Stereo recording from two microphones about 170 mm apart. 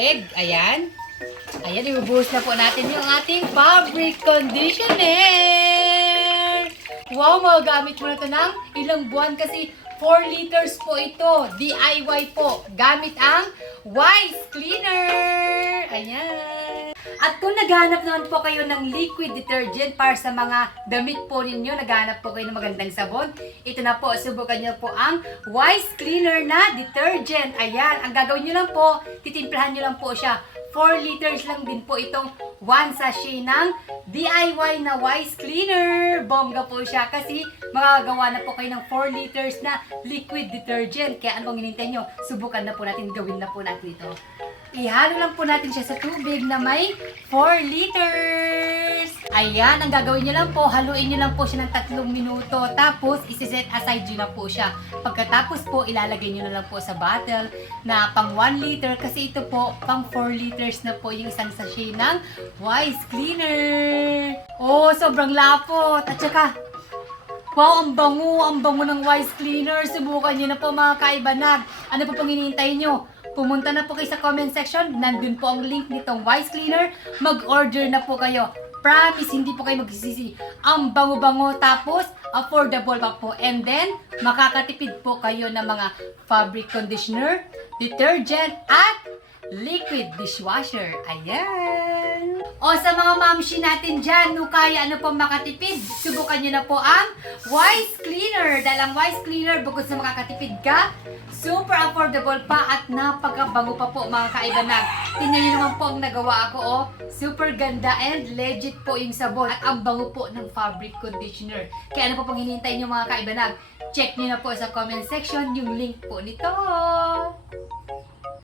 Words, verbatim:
Egg, ayan. Ayan, ibubuhos na po natin yung ating fabric conditioner. Wow, magagamit mo na ito ng ilang buwan kasi four liters po ito. D I Y po. Gamit ang Wise Cleaner. Ayan. At kung naghanap naman po kayo ng liquid detergent para sa mga damit po ninyo, naghanap po kayo ng magandang sabon, ito na po, subukan nyo po ang Wise Cleaner na detergent. Ayan, ang gagawin nyo lang po, titimplahan nyo lang po siya. four liters lang din po itong one sachet ng D I Y na Wise Cleaner. Bongga po siya kasi makagawa na po kayo ng four liters na liquid detergent. Kaya anong hinintay nyo? Subukan na po natin, gawin na po natin ito. Ihalo lang po natin siya sa tubig na may four liters. Ayan, ang gagawin nyo lang po, haluin nyo lang po siya ng tatlong minuto. Tapos, isi-set aside nyo lang po siya. Pagkatapos po, ilalagay nyo na lang po sa bottle na pang one liter. Kasi ito po, pang four liters na po yung isang sachet ng Wise Cleaner. Oh, sobrang lapot. At saka, wow, ang bango, ang bango ng Wise Cleaner. Subukan nyo na po mga kaibanag. Ano po pong hinihintay nyo? Pumunta na po kayo sa comment section. Nandun po ang link nitong Wise Cleaner. Mag-order na po kayo. Promise, hindi po kayo magsisisi. Ang bango-bango, tapos affordable pa po. And then, makakatipid po kayo ng mga fabric conditioner, detergent, at liquid dishwasher. Ayan! O sa mga mamshi natin dyan, no kaya ano pong makatipid, subukan nyo na po ang Wise Cleaner. Dahil ang Wise Cleaner, bukod sa makakatipid ka, super affordable pa at napakabango pa po mga kaibanag. Tingnan nyo naman po ang nagawa ako, oh. Super ganda and legit po yung sabon. At ang bango po ng fabric conditioner. Kaya ano po pang hinihintay nyo mga kaibanag? Check nyo na po sa comment section yung link po nito.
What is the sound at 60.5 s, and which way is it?
A woman's voice, 15° left (ahead or behind).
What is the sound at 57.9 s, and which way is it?
Speech, 20° left (ahead or behind).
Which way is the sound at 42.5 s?
10° left (ahead or behind).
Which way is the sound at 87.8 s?
20° left (ahead or behind).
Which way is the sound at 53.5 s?
15° left (ahead or behind).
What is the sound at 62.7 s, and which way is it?
A woman's voice, 15° left (ahead or behind).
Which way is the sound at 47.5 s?
20° left (ahead or behind).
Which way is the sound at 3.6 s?
30° left (ahead or behind).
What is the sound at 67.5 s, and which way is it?
A woman's voice, 10° left (ahead or behind).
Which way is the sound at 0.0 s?
35° left (ahead or behind).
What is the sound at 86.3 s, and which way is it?
Speech, 20° left (ahead or behind).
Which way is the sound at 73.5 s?
20° left (ahead or behind).